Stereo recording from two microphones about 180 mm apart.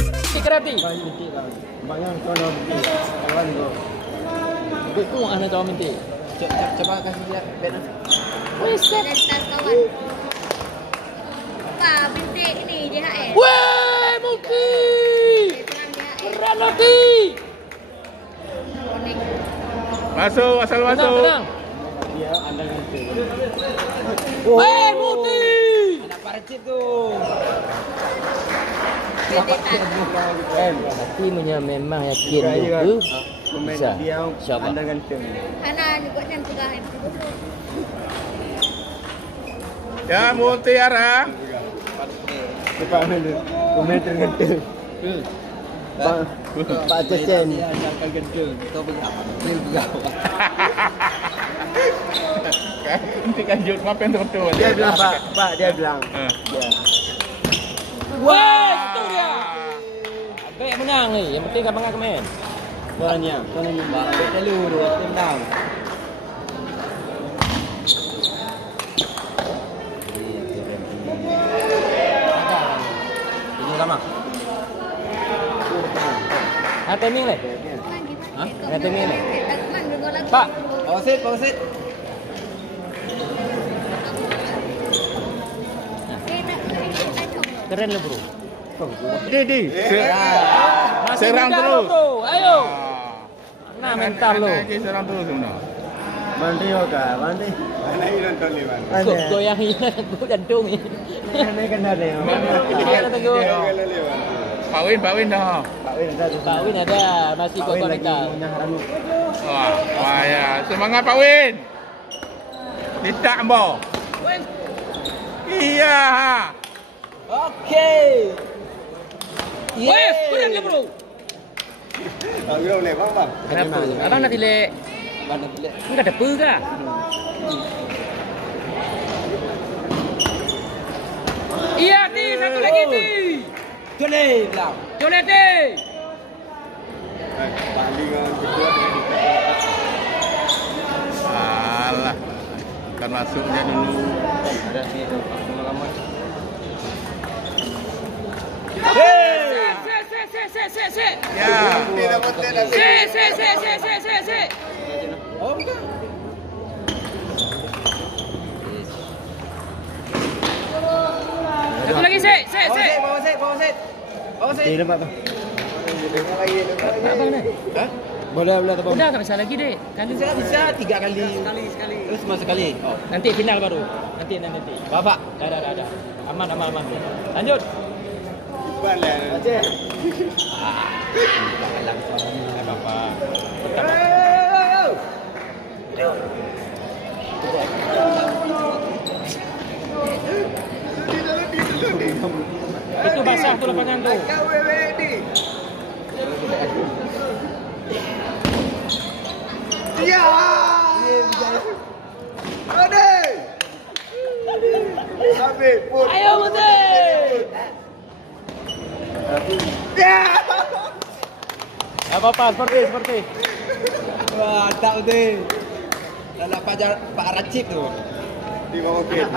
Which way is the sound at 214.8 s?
45° right (ahead or behind).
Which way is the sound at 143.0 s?
15° right (ahead or behind).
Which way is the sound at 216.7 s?
45° right (ahead or behind).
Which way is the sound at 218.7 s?
60° right (ahead or behind).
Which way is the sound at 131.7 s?
65° left (ahead or behind).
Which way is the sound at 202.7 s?
50° right (ahead or behind).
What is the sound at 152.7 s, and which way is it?
Speech, 65° left (ahead or behind).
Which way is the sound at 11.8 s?
55° left (ahead or behind).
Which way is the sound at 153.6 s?
60° left (ahead or behind).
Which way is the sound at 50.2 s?
10° right (ahead or behind).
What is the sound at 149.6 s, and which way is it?
Crowd, 70° left (ahead or behind).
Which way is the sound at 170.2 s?
50° right (ahead or behind).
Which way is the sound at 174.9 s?
40° right (ahead or behind).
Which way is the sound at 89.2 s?
20° right (ahead or behind).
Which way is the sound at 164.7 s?
50° left (ahead or behind).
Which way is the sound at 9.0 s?
55° left (ahead or behind).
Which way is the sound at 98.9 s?
20° left (ahead or behind).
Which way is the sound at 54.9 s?
15° left (ahead or behind).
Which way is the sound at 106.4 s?
30° left (ahead or behind).